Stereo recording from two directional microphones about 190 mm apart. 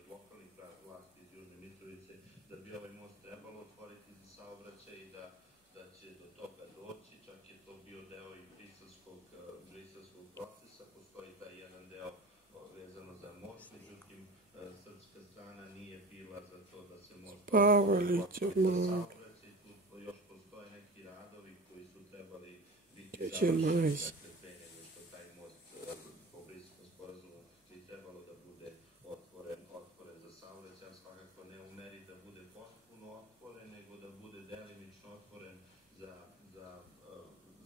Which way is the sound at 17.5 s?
50° right (ahead or behind).